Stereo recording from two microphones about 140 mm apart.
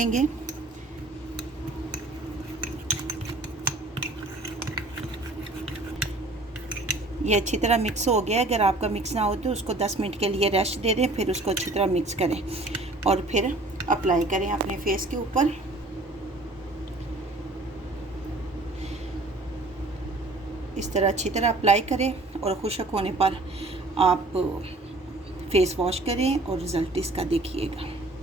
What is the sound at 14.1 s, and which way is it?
A woman's voice, 65° right (ahead or behind).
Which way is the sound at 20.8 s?
55° right (ahead or behind).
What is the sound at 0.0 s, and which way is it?
Speech, 60° right (ahead or behind).